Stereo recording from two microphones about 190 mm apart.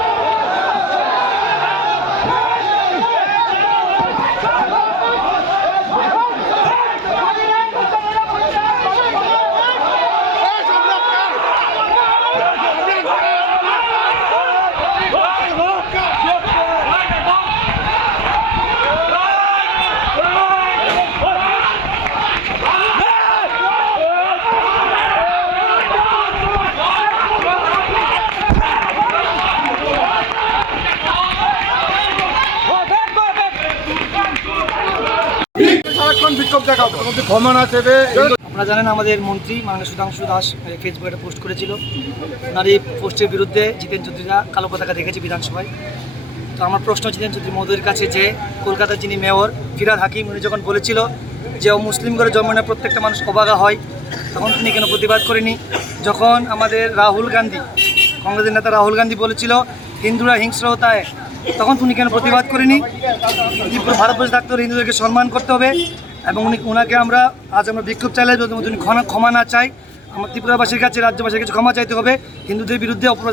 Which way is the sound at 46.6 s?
30° left (ahead or behind).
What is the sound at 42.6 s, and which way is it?
Speech, 30° left (ahead or behind).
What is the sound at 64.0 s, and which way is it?
Speech, 5° left (ahead or behind).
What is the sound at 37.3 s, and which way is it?
Speech, 10° right (ahead or behind).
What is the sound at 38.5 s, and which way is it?
Speech, 30° left (ahead or behind).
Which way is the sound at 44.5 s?
30° left (ahead or behind).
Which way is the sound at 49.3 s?
5° left (ahead or behind).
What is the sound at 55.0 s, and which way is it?
Speech, 5° left (ahead or behind).